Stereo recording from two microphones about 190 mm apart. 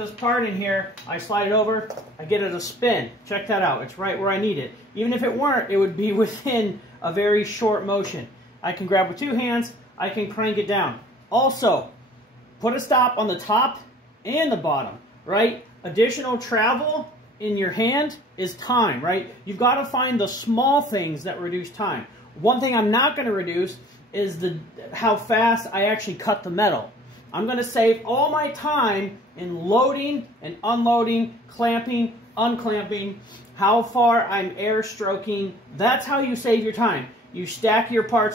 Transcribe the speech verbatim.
This part in here, I slide it over, I get it a spin. Check that out. It's right where I need it. Even if it weren't, it would be within a very short motion. I can grab with two hands, I can crank it down. Also, put a stop on the top and the bottom, right? Additional travel in your hand is time, right? You've got to find the small things that reduce time. One thing I'm not going to reduce is the how fast I actually cut the metal. I'm going to save all my time in loading and unloading, clamping, unclamping, how far I'm air stroking. That's how you save your time. You stack your parts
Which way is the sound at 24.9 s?
15° left (ahead or behind).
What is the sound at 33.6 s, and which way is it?
Speech, 15° left (ahead or behind).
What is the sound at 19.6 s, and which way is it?
Speech, 20° left (ahead or behind).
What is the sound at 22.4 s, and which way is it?
Speech, 20° left (ahead or behind).